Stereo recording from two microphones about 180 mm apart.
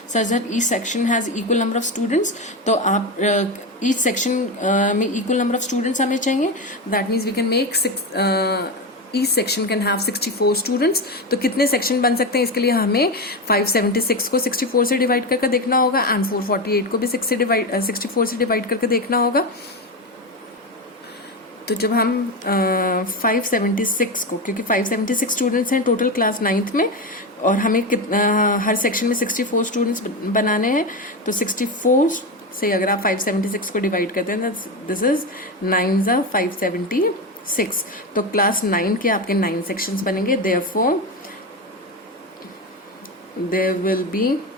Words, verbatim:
Sir sir each section has equal number of students, तो आप each uh, section uh, में equal number of students हमें चाहिए. That means we can make six, each section can have sixty four students. तो कितने section बन सकते हैं, इसके लिए हमें फाइव सेवेंटी सिक्स को सिक्सटी फोर से डिवाइड करके देखना होगा एंड फोर फोर्टी एट को भी सिक्स से डिवाइड सिक्सटी फोर से डिवाइड करके देखना होगा. तो जब हम फाइव सेवेंटी सिक्स को, क्योंकि फाइव सेवेंटी सिक्स स्टूडेंट्स हैं टोटल क्लास नाइन्थ में और हमें कितना हर सेक्शन में सिक्सटी फोर स्टूडेंट्स बनाने हैं, तो सिक्सटी फोर से अगर आप फाइव सेवेंटी सिक्स को डिवाइड करते हैं, दिस इज नाइन ज़ा फाइव सेवेंटी सिक्स. तो क्लास नाइन के आपके नाइन सेक्शंस बनेंगे. Therefore there will be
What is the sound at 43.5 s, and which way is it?
Speech, 50° left (ahead or behind).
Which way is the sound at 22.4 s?
55° left (ahead or behind).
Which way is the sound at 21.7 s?
60° left (ahead or behind).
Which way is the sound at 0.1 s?
45° left (ahead or behind).